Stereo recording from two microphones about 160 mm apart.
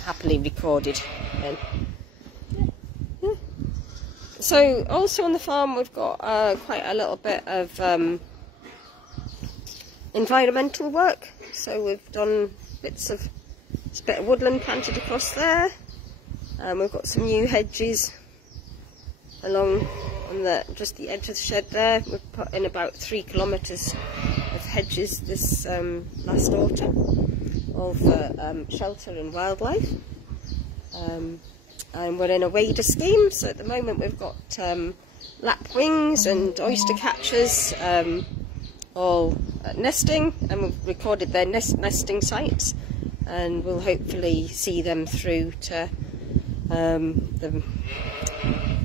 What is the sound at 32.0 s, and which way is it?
Speech, 20° left (ahead or behind).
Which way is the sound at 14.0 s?
15° left (ahead or behind).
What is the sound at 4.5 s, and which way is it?
Speech, 5° left (ahead or behind).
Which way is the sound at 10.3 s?
10° left (ahead or behind).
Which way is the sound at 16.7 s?
15° left (ahead or behind).